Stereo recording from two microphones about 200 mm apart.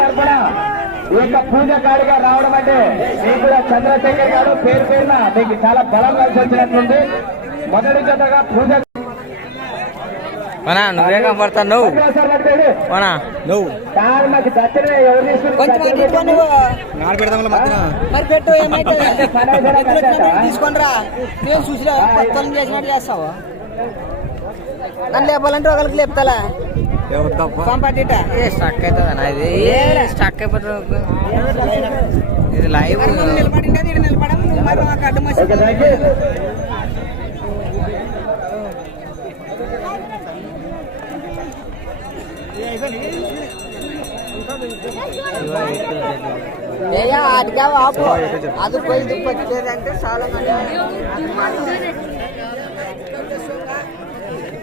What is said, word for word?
ఈ యొక్క పూజ కాడిగా రావడం అంటే మీకు కూడా చంద్రశేఖర్ గారు పేరు పేరున మీకు చాలా బలం కలిసి వచ్చినట్టుంది. మొదటి జతగా పూజ నువ్వే కనపడతావు నువ్వు నువ్వు మాకు దచ్చన ఎవరు తీసుకుంటారా నేను చూసి చేసినట్టు చేస్తావు నన్ను లేపాలంటే ఒకరికి లేపుతా పంపట స్టక్ అవుతుంది ఇది స్టక్ అయిపోతుంది ఇది లైవ్ నిలబడింటే నిలబడం అడ్డు అదిగా ఆపు అది పోయి పట్టలేదంటే చాలా మంది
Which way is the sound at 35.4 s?
50° right (ahead or behind).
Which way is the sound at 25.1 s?
20° left (ahead or behind).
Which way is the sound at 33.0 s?
50° left (ahead or behind).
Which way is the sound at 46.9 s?
20° left (ahead or behind).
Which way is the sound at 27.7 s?
35° left (ahead or behind).